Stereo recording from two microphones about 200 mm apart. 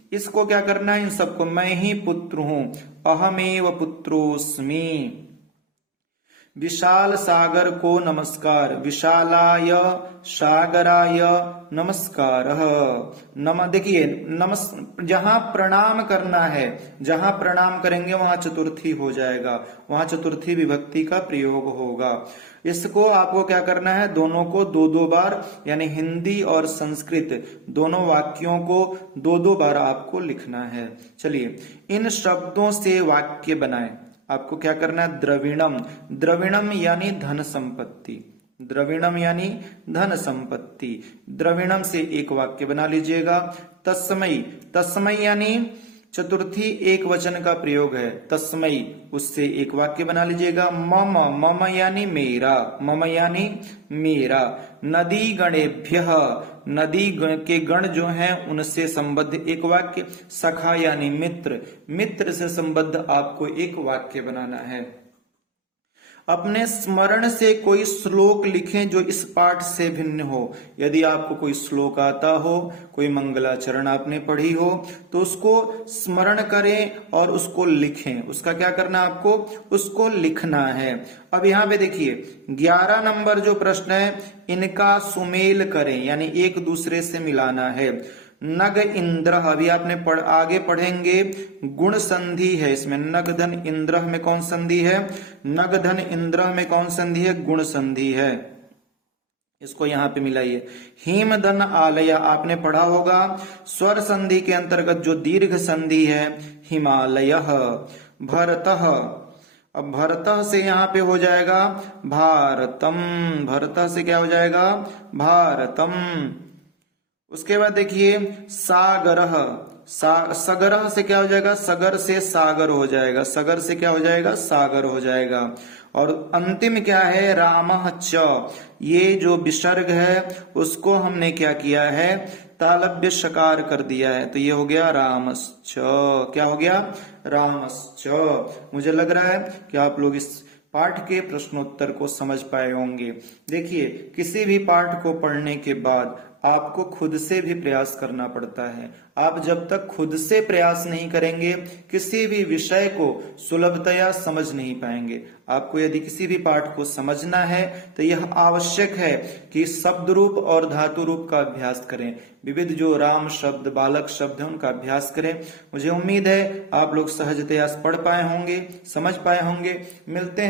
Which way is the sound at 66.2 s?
55° right (ahead or behind).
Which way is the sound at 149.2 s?
50° right (ahead or behind).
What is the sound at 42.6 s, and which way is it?
A man's voice, 50° right (ahead or behind).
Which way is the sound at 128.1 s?
55° right (ahead or behind).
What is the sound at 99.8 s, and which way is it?
A man's voice, 55° right (ahead or behind).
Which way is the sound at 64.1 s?
50° right (ahead or behind).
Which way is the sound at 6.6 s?
45° right (ahead or behind).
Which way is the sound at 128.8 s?
55° right (ahead or behind).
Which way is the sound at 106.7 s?
50° right (ahead or behind).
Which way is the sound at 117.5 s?
55° right (ahead or behind).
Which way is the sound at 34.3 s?
50° right (ahead or behind).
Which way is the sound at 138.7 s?
50° right (ahead or behind).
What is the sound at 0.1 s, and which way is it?
Speech, 45° right (ahead or behind).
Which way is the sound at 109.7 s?
55° right (ahead or behind).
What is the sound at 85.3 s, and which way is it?
A man's voice, 55° right (ahead or behind).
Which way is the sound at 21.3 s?
50° right (ahead or behind).